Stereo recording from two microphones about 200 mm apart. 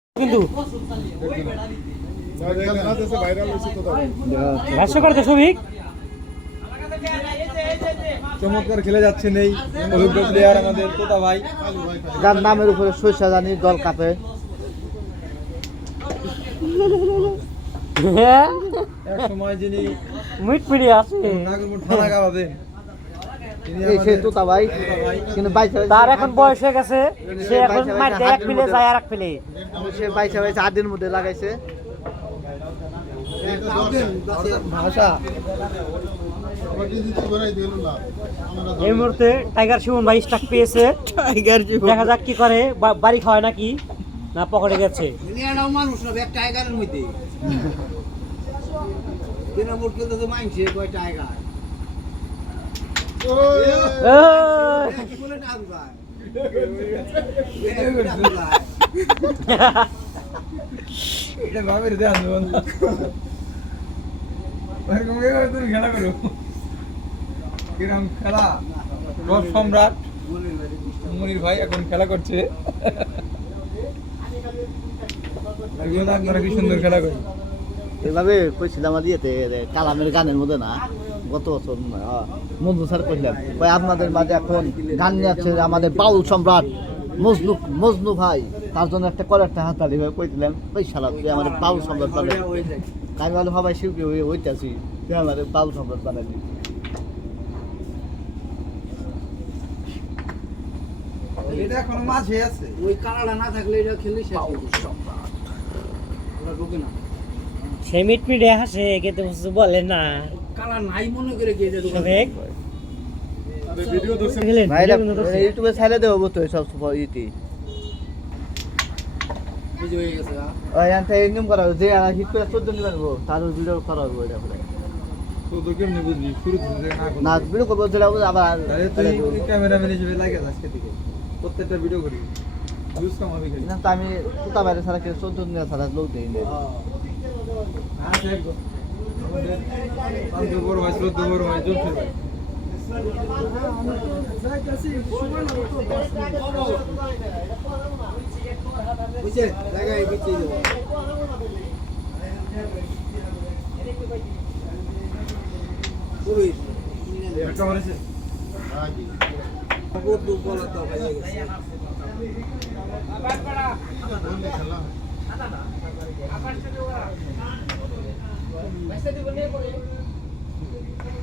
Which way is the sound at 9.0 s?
45° right (ahead or behind).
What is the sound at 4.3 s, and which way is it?
Speech, 30° right (ahead or behind).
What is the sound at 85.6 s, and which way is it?
Speech, 25° right (ahead or behind).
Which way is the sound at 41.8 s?
15° right (ahead or behind).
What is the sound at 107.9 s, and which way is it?
Speech, 30° right (ahead or behind).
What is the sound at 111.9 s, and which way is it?
Speech, 35° right (ahead or behind).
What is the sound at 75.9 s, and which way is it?
A man's voice, 45° right (ahead or behind).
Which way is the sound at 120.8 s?
15° right (ahead or behind).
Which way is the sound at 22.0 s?
50° right (ahead or behind).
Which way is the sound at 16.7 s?
20° right (ahead or behind).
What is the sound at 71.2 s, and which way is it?
Speech, 30° right (ahead or behind).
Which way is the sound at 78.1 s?
15° right (ahead or behind).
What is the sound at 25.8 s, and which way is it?
Speech, 20° right (ahead or behind).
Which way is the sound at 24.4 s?
5° right (ahead or behind).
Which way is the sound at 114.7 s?
10° right (ahead or behind).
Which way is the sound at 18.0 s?
20° right (ahead or behind).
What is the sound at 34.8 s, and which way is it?
Speech, 40° right (ahead or behind).